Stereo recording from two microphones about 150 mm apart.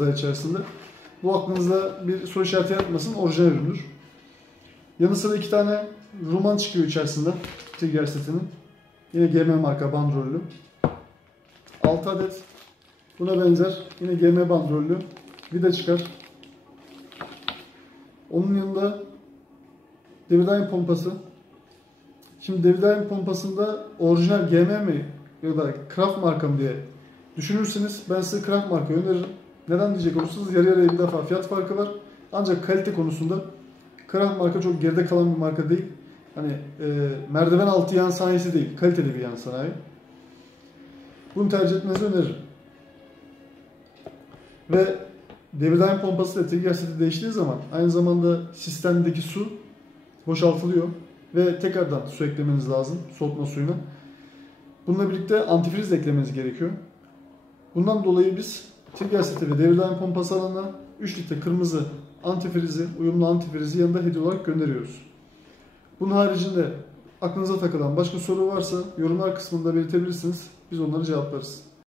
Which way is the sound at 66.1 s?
20° right (ahead or behind).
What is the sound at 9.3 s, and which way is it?
Speech, 20° right (ahead or behind).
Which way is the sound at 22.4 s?
20° right (ahead or behind).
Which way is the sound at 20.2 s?
20° right (ahead or behind).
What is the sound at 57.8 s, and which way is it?
Speech, 20° right (ahead or behind).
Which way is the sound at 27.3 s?
20° right (ahead or behind).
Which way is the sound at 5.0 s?
15° right (ahead or behind).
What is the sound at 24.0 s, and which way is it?
A man's voice, 20° right (ahead or behind).